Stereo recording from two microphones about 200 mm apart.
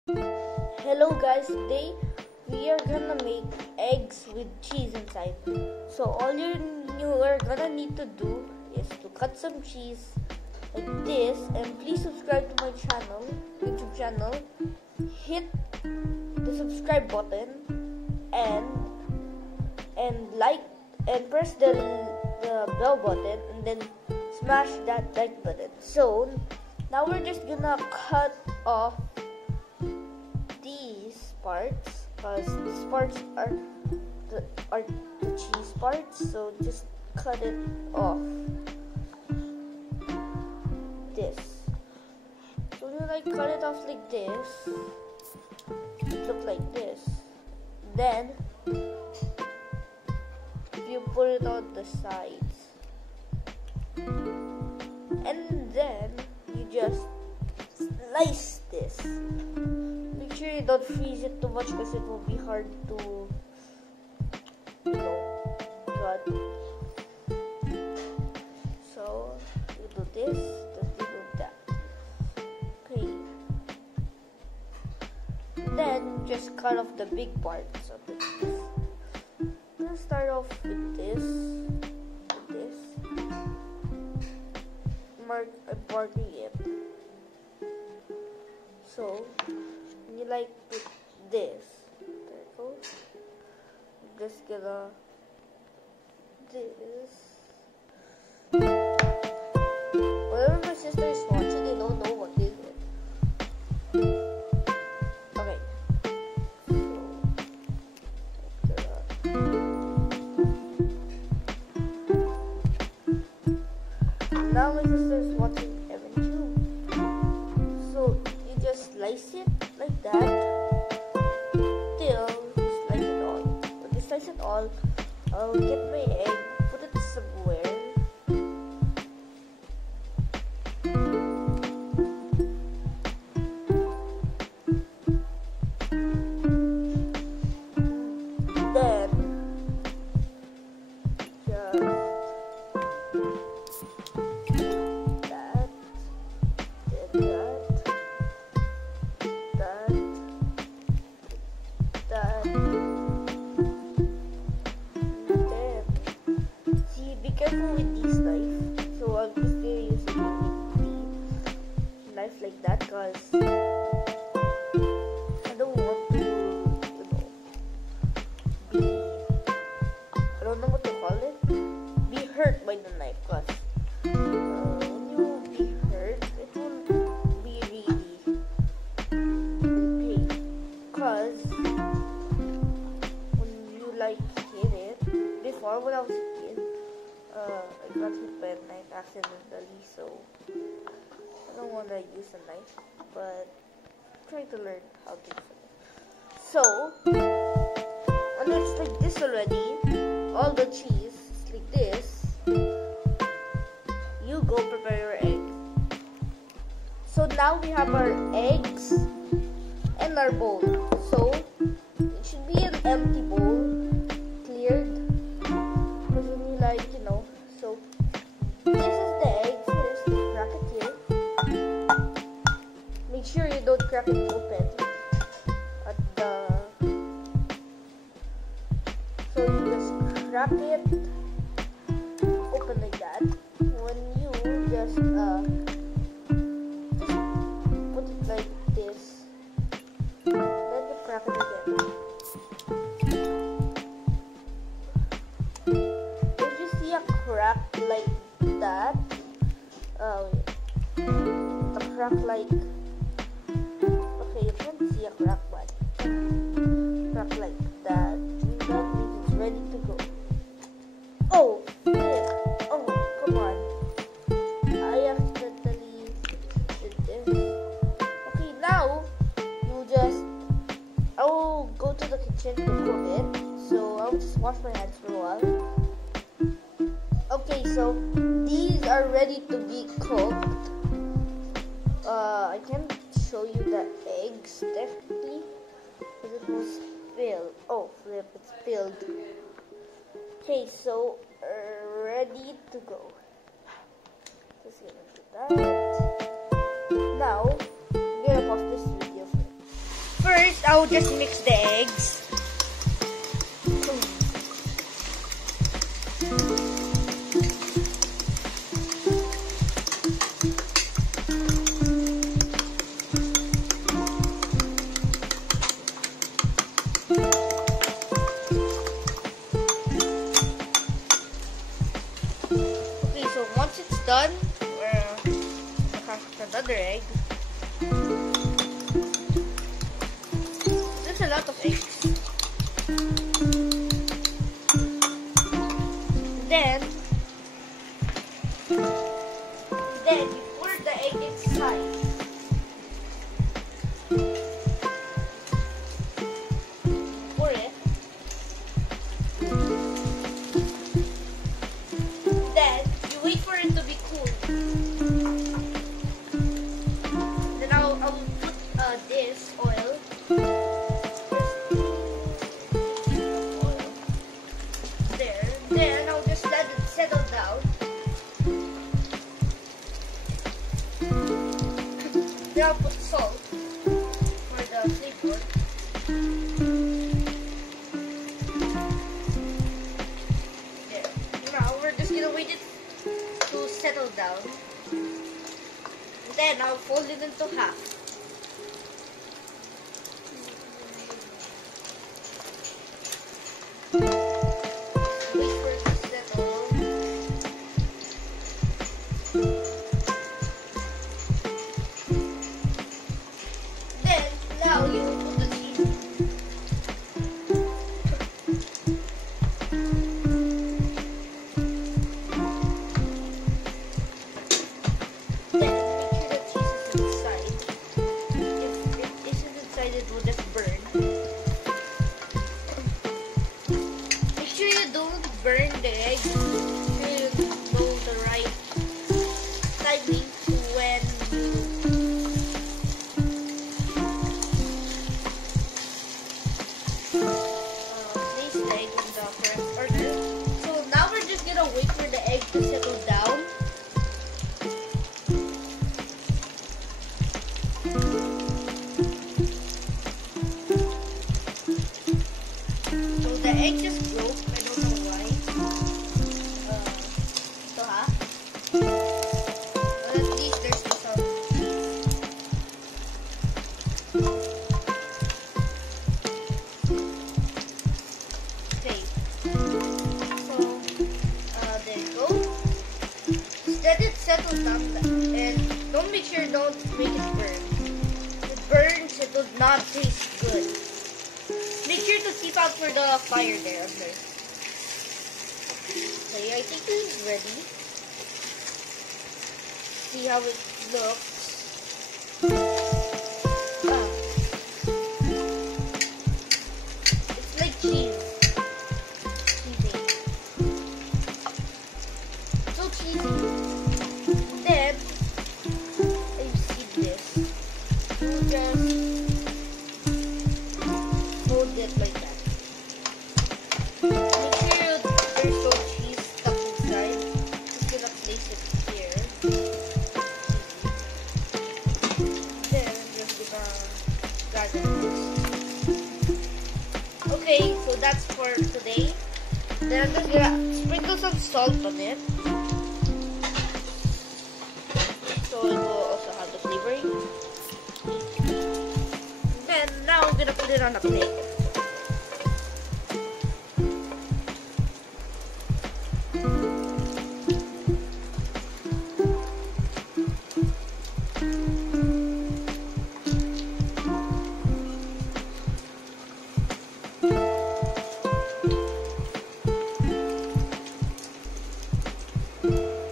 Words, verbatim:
Hello guys, today we are gonna make eggs with cheese inside. So all you are gonna need to do is to cut some cheese like this, and please subscribe to my channel, YouTube channel. Hit the subscribe button and and like and press the the bell button, and then smash that like button. So now we're just gonna cut off these parts, because these parts are the, are the cheese parts, so just cut it off. This. So when I cut it off like this, it looks like this. Then if you put it on the sides, and then you just slice this. Make sure you don't freeze it too much, because it will be hard to, you know, cut. So you do this, then you do that. Okay. Then just cut off the big parts of it. I'm gonna start off with this. With this. Mark, I'm marking it. So you like with this. There it goes. I'm just gonna this. Whenever my sister is watching, I don't know what this is. Okay. So now my sister is watching Evan too. So you just slice it like that till you slice it all. When you slice it all, I'll get my egg, put it somewhere. Then just that, then that. That, that, then, see, be careful with these knives. So I'm just gonna use it with the knife like that, because I don't want to, you know, be, I don't know what to call it, be hurt by the knife, because when I was a kid, uh, I got hit by a knife accidentally, so I don't want to use a knife, but I'm trying to learn how to use a knife. So, and it's like this already, all the cheese is like this. You go prepare your egg. So now we have our eggs and our bowl. So, it should be an empty bowl, cleared. Like, you know, so this is the egg. First, crack it here. Make sure you don't crack it open at the. So you just crack it open like that. When you just uh, just put it like this, then you crack it again. Crack like that. Oh, wait. A crack like. Okay, you can't see a crack, but crack like that. That means it's ready to go. Oh, yeah. Oh, come on. I accidentally did this. Okay, now you just. I'll go to the kitchen to cook it. So I'll just wash my hands for a while. Okay, so these are ready to be cooked. Uh, I can't show you the eggs definitely because it will spill. Oh, flip, it spilled. Okay, so uh, ready to go. Just gonna do that. Now, I'm gonna pause this video first. First, I will just mix the eggs. Once it's done, we're gonna crack another egg. There's a lot of eggs. Then, then you pour the egg inside. Pour it. Wait for it to be cool. Then I'll, I'll put uh, this oil. oil. There. Then I'll just let it settle down. Then I'll put salt for the flavor. There. Now we're just gonna wait it to settle down. Then I'll fold it into half. Wait for it to settle. Then now you put the cheese. It will just burn. Make sure you don't burn the egg. Make sure you know the right timing to when you uh, place the egg in the correct order. So now we're just gonna wait for the egg to settle down. The egg just broke. I don't know why. Uh, ito ha. But at least there's some cheese. Okay. So, uh, there you go. Just let it settle down. And don't make sure don't make it burn. If it burns, it does not taste good. Make sure to keep out for the fire there under. Okay, I think this is ready. See how it looks. Ah. It's like cheese. Cheesy. So cheesy. Then, I see this. You just hold it like that. Make sure there's no cheese stuck inside. Just gonna place it here. Then I'm just gonna garnish this. Okay, so that's for today. Then I'm just gonna sprinkle some salt on it. So it will also have the flavoring. Then now I'm gonna put it on a plate.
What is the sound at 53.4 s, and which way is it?
Music, centre (ahead or behind).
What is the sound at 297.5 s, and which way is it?
Music, centre (ahead or behind).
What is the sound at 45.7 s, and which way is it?
Music, centre (ahead or behind).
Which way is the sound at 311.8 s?
10° right (ahead or behind).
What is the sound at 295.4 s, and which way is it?
Music, centre (ahead or behind).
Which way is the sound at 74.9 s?
Centre (ahead or behind).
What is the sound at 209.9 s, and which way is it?
Music, centre (ahead or behind).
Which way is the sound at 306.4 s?
5° left (ahead or behind).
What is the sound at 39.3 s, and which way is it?
Music, centre (ahead or behind).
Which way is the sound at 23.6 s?
Centre (ahead or behind).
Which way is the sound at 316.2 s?
10° right (ahead or behind).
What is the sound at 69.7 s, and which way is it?
Music, centre (ahead or behind).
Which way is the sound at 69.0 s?
10° left (ahead or behind).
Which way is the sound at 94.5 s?
Centre (ahead or behind).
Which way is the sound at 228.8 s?
Centre (ahead or behind).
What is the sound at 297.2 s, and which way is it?
Speech, 10° left (ahead or behind).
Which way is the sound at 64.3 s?
Centre (ahead or behind).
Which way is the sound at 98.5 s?
Centre (ahead or behind).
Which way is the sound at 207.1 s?
Centre (ahead or behind).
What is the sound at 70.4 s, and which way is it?
Music, centre (ahead or behind).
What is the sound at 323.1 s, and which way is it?
Music, centre (ahead or behind).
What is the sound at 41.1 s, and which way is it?
Speech, centre (ahead or behind).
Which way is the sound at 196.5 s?
Centre (ahead or behind).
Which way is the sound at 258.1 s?
Centre (ahead or behind).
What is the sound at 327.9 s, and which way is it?
Music, centre (ahead or behind).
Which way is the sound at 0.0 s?
Centre (ahead or behind).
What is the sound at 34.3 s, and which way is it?
Speech, centre (ahead or behind).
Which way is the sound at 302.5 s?
5° right (ahead or behind).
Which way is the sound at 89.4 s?
25° left (ahead or behind).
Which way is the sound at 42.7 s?
Centre (ahead or behind).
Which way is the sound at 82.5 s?
Centre (ahead or behind).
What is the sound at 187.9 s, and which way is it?
Speech, 5° left (ahead or behind).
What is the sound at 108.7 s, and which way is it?
Music, centre (ahead or behind).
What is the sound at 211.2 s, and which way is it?
Music, centre (ahead or behind).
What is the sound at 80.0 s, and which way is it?
Speech, 5° left (ahead or behind).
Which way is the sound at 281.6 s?
Centre (ahead or behind).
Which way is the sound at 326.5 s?
5° left (ahead or behind).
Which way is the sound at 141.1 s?
Centre (ahead or behind).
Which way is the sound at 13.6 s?
Centre (ahead or behind).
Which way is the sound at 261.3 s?
Centre (ahead or behind).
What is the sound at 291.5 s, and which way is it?
Female singing, 10° left (ahead or behind).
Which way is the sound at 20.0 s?
5° left (ahead or behind).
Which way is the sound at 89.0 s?
5° left (ahead or behind).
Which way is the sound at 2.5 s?
Centre (ahead or behind).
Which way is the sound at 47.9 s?
Centre (ahead or behind).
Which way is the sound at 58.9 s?
Centre (ahead or behind).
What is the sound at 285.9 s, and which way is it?
Speech, centre (ahead or behind).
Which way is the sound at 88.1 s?
Centre (ahead or behind).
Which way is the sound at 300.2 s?
10° left (ahead or behind).